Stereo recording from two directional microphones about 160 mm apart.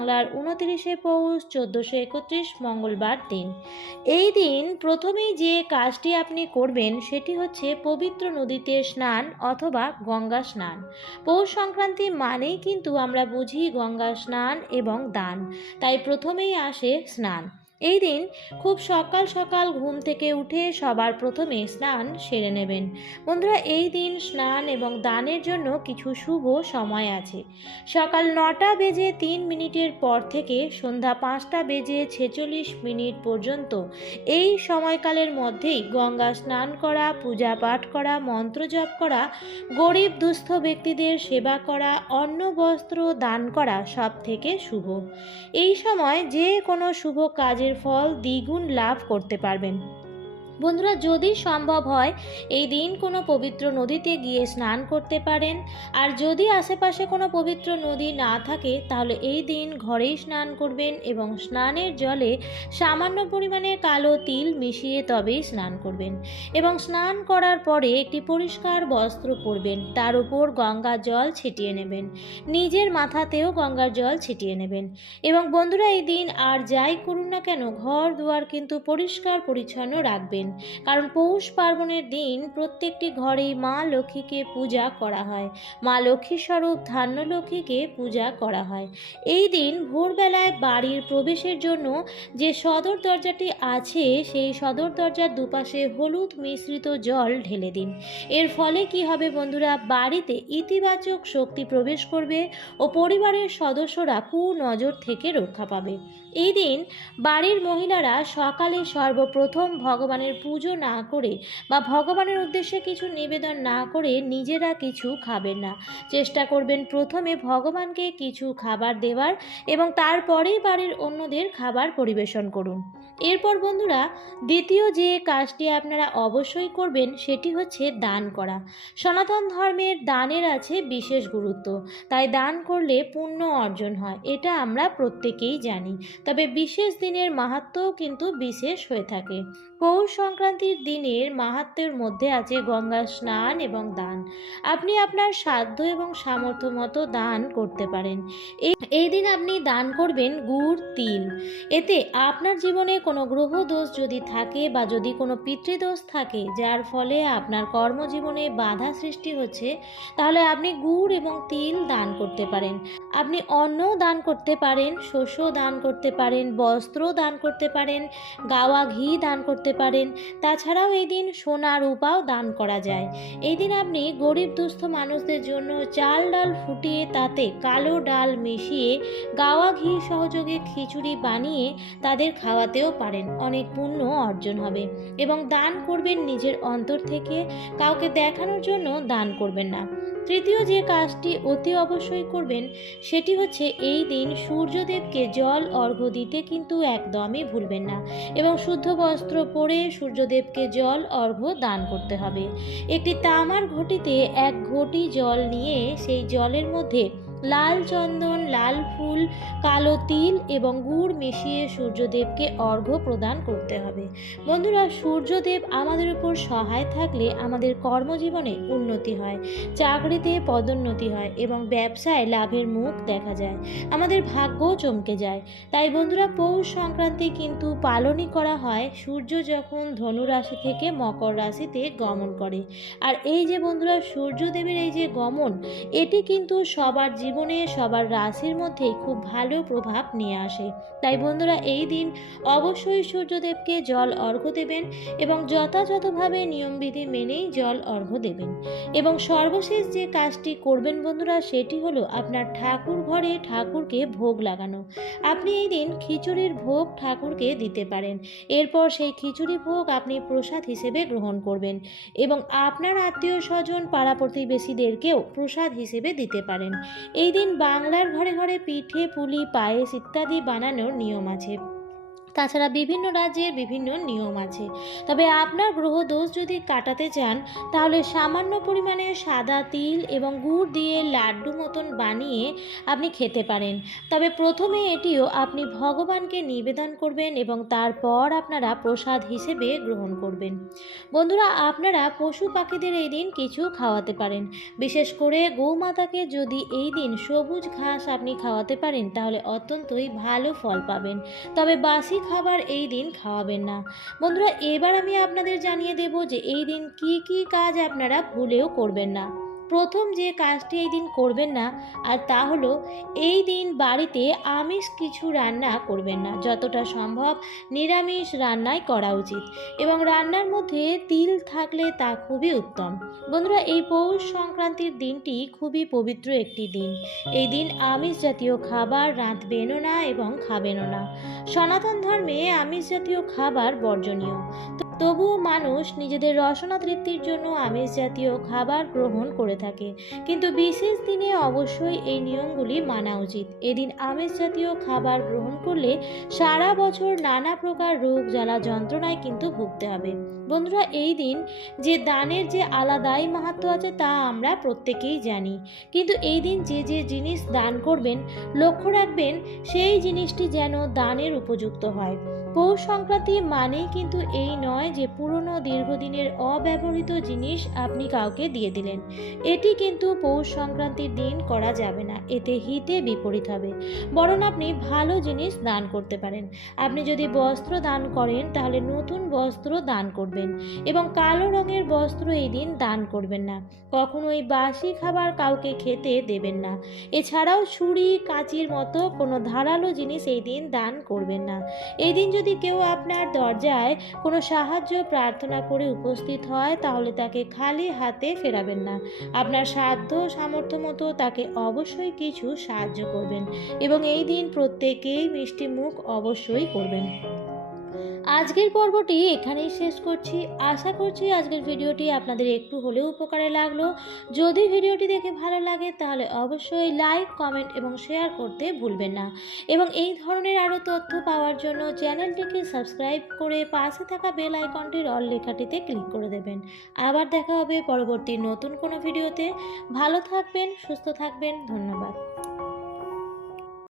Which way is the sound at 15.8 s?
30° left (ahead or behind).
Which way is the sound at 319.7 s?
40° left (ahead or behind).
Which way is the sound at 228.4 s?
35° left (ahead or behind).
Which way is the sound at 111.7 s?
20° left (ahead or behind).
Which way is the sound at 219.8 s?
30° left (ahead or behind).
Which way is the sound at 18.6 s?
35° left (ahead or behind).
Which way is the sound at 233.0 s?
25° left (ahead or behind).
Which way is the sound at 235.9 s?
20° left (ahead or behind).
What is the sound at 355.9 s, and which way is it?
A woman's voice, 25° left (ahead or behind).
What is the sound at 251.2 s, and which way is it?
A woman's voice, 25° left (ahead or behind).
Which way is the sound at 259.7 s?
45° left (ahead or behind).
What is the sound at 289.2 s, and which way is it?
Speech, 45° left (ahead or behind).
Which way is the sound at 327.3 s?
45° left (ahead or behind).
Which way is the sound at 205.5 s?
45° left (ahead or behind).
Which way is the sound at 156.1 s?
40° left (ahead or behind).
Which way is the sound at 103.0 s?
35° left (ahead or behind).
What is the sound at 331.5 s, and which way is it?
A woman's voice, 40° left (ahead or behind).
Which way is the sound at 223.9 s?
50° left (ahead or behind).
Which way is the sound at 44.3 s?
35° left (ahead or behind).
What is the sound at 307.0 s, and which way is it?
A woman's voice, 50° left (ahead or behind).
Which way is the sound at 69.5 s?
30° left (ahead or behind).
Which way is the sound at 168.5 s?
35° left (ahead or behind).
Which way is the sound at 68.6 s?
45° left (ahead or behind).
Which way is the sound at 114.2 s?
25° left (ahead or behind).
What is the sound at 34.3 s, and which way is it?
Speech, 15° left (ahead or behind).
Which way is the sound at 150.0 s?
25° left (ahead or behind).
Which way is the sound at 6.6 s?
15° left (ahead or behind).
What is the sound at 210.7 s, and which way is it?
A woman's voice, 50° left (ahead or behind).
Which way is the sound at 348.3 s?
30° left (ahead or behind).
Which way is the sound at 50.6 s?
35° left (ahead or behind).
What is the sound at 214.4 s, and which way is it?
A woman's voice, 45° left (ahead or behind).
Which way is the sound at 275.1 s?
25° left (ahead or behind).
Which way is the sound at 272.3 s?
25° left (ahead or behind).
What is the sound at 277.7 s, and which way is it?
A woman's voice, 25° left (ahead or behind).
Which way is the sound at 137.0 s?
30° left (ahead or behind).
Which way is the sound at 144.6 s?
25° left (ahead or behind).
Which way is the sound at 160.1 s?
30° left (ahead or behind).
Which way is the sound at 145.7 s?
35° left (ahead or behind).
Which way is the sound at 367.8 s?
25° left (ahead or behind).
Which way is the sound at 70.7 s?
35° left (ahead or behind).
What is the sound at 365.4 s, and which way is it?
A woman's voice, 25° left (ahead or behind).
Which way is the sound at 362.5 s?
25° left (ahead or behind).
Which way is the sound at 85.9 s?
25° left (ahead or behind).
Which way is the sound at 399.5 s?
45° left (ahead or behind).